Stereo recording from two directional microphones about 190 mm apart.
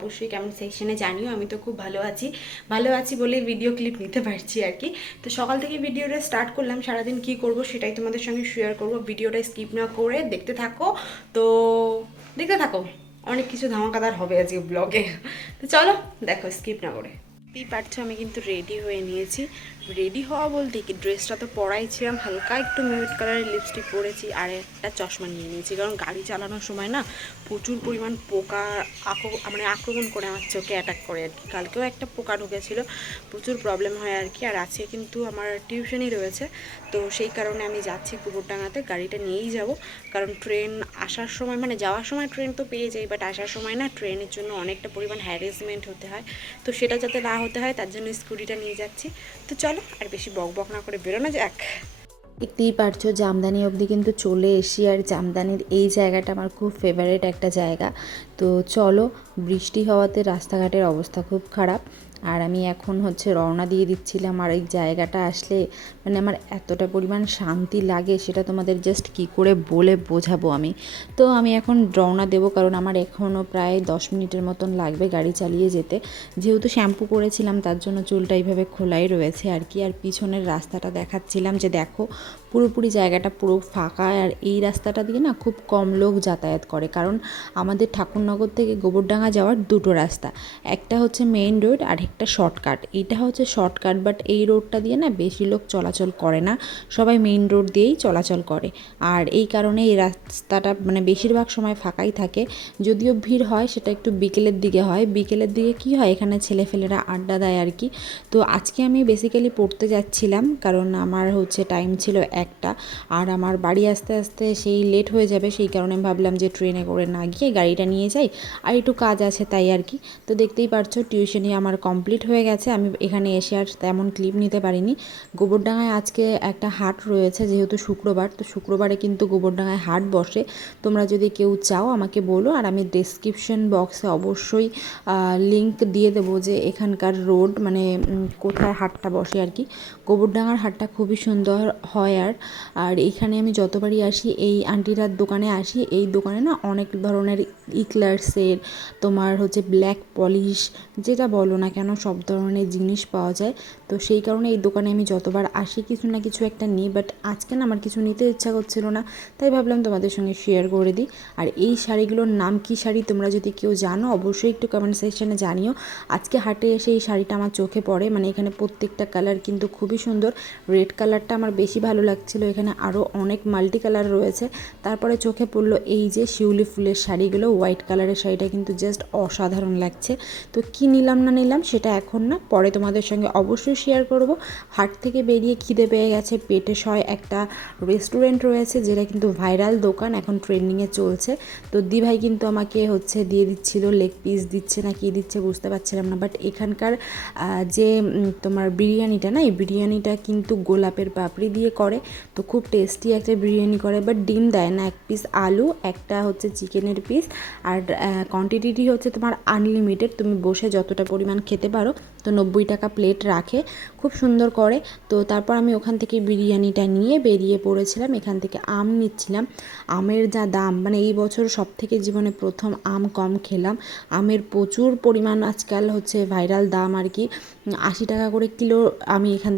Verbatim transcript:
অবশ্যই কমেন্ট সেকশনে জানিও। আমি তো খুব ভালো আছি, ভালো আছি বলে ভিডিও ক্লিপ নিতে পারছি আর কি। তো সকাল থেকে ভিডিওটা স্টার্ট করলাম, সারাদিন কি করব সেটাই তোমাদের সঙ্গে শেয়ার করব। ভিডিওটা স্কিপ না করে দেখতে থাকো, তো দেখতে থাকো, অনেক কিছু ধামাকাদার হবে আজকে ব্লগে। তো চলো দেখো স্কিপ না করে। বুঝতেই পারছো আমি কিন্তু রেডি হয়ে নিয়েছি। রেডি হওয়া বলতে কি, ড্রেসটা তো পরাই ছিলাম, হালকা একটু মিউট কালারের লিপস্টিক পরেছি আর একটা চশমা নিয়ে নিয়েছি, কারণ গাড়ি চালানোর সময় না প্রচুর পরিমাণ পোকা মানে আক্রমণ করে আমার চোখে অ্যাটাক করে আর কি। কালকেও একটা পোকা ঢুকেছিল, প্রচুর প্রবলেম হয় আর কি। আর আজকে কিন্তু আমার টিউশনই রয়েছে, তো সেই কারণে আমি যাচ্ছি পুকুরডাঙ্গাতে, গাড়িটা নিয়েই যাব। কারণ ট্রেন আসার সময় মানে যাওয়ার সময় ট্রেন তো পেয়ে যাই, বাট আসার সময় না ট্রেনের জন্য অনেকটা পরিমাণ হ্যারাসমেন্ট হতে হয়, তো সেটা যাতে না হতে হয় তার জন্য স্কুটিটা নিয়ে যাচ্ছি। তো চলো আর বেশি বক বক না করে বেরোনো যাক। দেখতেই পারছো জামদানি অবধি কিন্তু চলে এসি, আর জামদানির এই জায়গাটা আমার খুব ফেভারিট একটা জায়গা। তো চলো, বৃষ্টি হওয়াতে রাস্তাঘাটের অবস্থা খুব খারাপ, আর আমি এখন হচ্ছে রওনা দিয়ে দিচ্ছিলাম। আর এই জায়গাটা আসলে মানে আমার এতটা পরিমাণ শান্তি লাগে সেটা তোমাদের জাস্ট কি করে বলে বোঝাবো আমি। তো আমি এখন রওনা দেবো, কারণ আমার এখনও প্রায় দশ মিনিটের মতন লাগবে গাড়ি চালিয়ে যেতে। যেহেতু শ্যাম্পু করেছিলাম তার জন্য চুলটা এইভাবে খোলাই রয়েছে আর কি। আর পিছনের রাস্তাটা দেখাচ্ছিলাম যে দেখো পুরোপুরি জায়গাটা পুরো ফাঁকা, আর এই রাস্তাটা দিয়ে না খুব কম লোক যাতায়াত করে, কারণ আমাদের ঠাকুরনগর থেকে গোবরডাঙ্গা যাওয়ার দুটো রাস্তা, একটা হচ্ছে মেইন রোড আর একটা শর্টকাট। এইটা হচ্ছে শর্টকাট, বাট এই রোডটা দিয়ে না বেশি লোক চলাচল করে না, সবাই মেইন রোড দিয়েই চলাচল করে। আর এই কারণে এই রাস্তাটা মানে বেশিরভাগ সময় ফাঁকাই থাকে, যদিও ভিড় হয় সেটা একটু বিকেলের দিকে হয়। বিকেলের দিকে কি হয়, এখানে ছেলেফেলেরা আড্ডা দেয় আর কি। তো আজকে আমি বেসিক্যালি পড়তে যাচ্ছিলাম, কারণ আমার হচ্ছে টাইম ছিল একটা, আর আমার বাড়ি আসতে আসতে সেই লেট হয়ে যাবে, সেই কারণে ভাবলাম যে ট্রেনে করে না গিয়ে গাড়িটা নিয়ে যাই, আর একটু কাজ আছে তাই আর কি। তো দেখতেই পারছো টিউশনি আমার কমপ্লিট হয়ে গেছে। আমি এখানে এসে আর তেমন ক্লিপ নিতে পারিনি। গোবরডাঙ্গায় আজকে একটা হাট রয়েছে, যেহেতু শুক্রবার, তো শুক্রবারে কিন্তু গোবরডাঙ্গায় হাট বসে। তোমরা যদি কেউ চাও আমাকে বলো, আর আমি ডেসক্রিপশন বক্সে অবশ্যই লিঙ্ক দিয়ে দেবো যে এখানকার রোড মানে কোথায় হাটটা বসে আর কি। গোবরডাঙ্গার হাটটা খুবই সুন্দর হয়। আর আর এইখানে আমি যতবারই আসি এই আন্টিটার দোকানে আসি, এই দোকানে না অনেক ধরনের ইক্লার্সের তোমার হচ্ছে ব্ল্যাক পলিশ যেটা বলো না কেন সব ধরনের জিনিস পাওয়া যায়। তো সেই কারণে এই দোকানে আমি যতবার আসি কিছু না কিছু একটা নিই, বাট আজকে না আমার কিছু নিতে ইচ্ছা করছিল না, তাই ভাবলাম তোমাদের সঙ্গে শেয়ার করে দিই। আর এই শাড়িগুলোর নাম কি শাড়ি তোমরা যদি কেউ জানো অবশ্যই একটু কমেন্ট সেকশনে জানিও। আজকে হাটে এসে এই শাড়িটা আমার চোখে পড়ে, মানে এখানে প্রত্যেকটা কালার কিন্তু খুবই সুন্দর। রেড কালারটা আমার বেশি ভালো লাগছিল, এখানে আরও অনেক মাল্টি কালার রয়েছে। তারপরে চোখে পড়লো এই যে শিউলি ফুলের শাড়িগুলো, হোয়াইট কালারের শাড়িটা কিন্তু জাস্ট অসাধারণ লাগছে। তো কি নিলাম না নিলাম সেটা এখন না, পরে তোমাদের সঙ্গে অবশ্যই শেয়ার করব। হাট থেকে বেরিয়ে খিদে পেয়ে গেছে, পেটে সয় একটা রেস্টুরেন্ট রয়েছে যেটা কিন্তু ভাইরাল দোকান, এখন ট্রেন্ডিংয়ে চলছে। তো দি ভাই কিন্তু আমাকে হচ্ছে দিয়ে দিচ্ছিল, লেগ পিস দিচ্ছে না কি দিচ্ছে বুঝতে পারছিলাম না, বাট এখানকার যে তোমার বিরিয়ানিটা না, এই বিরিয়ানিটা কিন্তু গোলাপের পাপড়ি দিয়ে করে, তো খুব টেস্টি একটা বিরিয়ানি করে, বাট ডিম দেয় না। এক পিস আলু, একটা হচ্ছে চিকেনের পিস, আর কোয়ান্টিটি হচ্ছে তোমার আনলিমিটেড, তুমি বসে যতটা পরিমাণ খেতে পারো। তো নব্বই টাকা প্লেট রাখে, খুব সুন্দর করে। তো তারপর আমি ওখান থেকে বিরিয়ানিটা নিয়ে বেরিয়ে পড়েছিলাম, এখান থেকে আম নিচ্ছিলাম। আমের যা দাম, মানে এই বছর সব থেকে জীবনে প্রথম আম কম খেলাম। আমের প্রচুর পরিমাণ আজকাল হচ্ছে ভাইরাল দাম আর কি, আশি টাকা করে কিলো আমি এখান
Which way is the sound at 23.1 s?
5° left (ahead or behind).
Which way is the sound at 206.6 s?
15° right (ahead or behind).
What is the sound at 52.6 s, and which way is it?
Speech, 20° right (ahead or behind).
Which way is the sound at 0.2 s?
5° left (ahead or behind).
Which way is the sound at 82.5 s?
20° right (ahead or behind).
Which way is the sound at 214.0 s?
10° right (ahead or behind).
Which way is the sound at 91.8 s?
30° right (ahead or behind).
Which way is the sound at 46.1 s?
Centre (ahead or behind).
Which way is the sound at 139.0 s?
15° right (ahead or behind).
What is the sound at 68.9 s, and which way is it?
A woman's voice, 35° right (ahead or behind).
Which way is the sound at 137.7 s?
15° right (ahead or behind).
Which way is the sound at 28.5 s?
Centre (ahead or behind).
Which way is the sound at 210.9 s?
25° right (ahead or behind).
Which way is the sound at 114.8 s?
25° right (ahead or behind).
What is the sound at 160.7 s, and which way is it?
A woman's voice, 20° right (ahead or behind).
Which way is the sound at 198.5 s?
15° right (ahead or behind).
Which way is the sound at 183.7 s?
20° right (ahead or behind).